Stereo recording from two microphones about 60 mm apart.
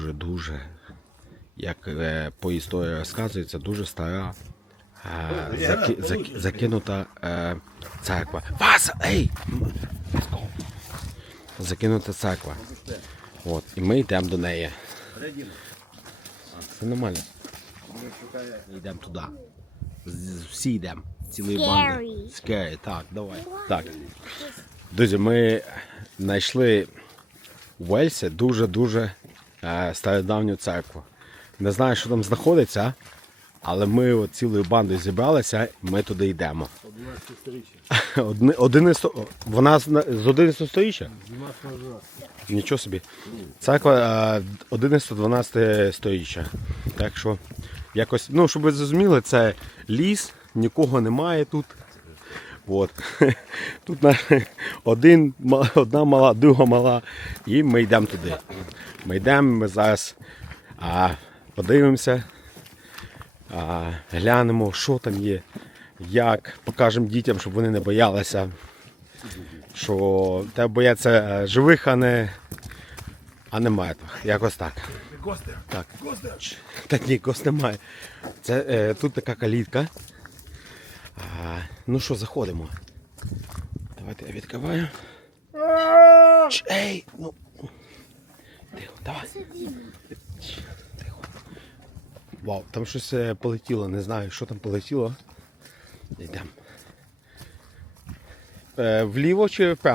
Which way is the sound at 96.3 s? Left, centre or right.
Centre.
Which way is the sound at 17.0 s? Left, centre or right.
Centre.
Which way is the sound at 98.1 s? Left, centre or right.
Right.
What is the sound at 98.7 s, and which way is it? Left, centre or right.
Speech, centre.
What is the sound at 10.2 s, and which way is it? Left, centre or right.
Horse, right.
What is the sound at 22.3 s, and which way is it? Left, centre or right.
Speech, centre.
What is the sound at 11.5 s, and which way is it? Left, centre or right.
Speech, centre.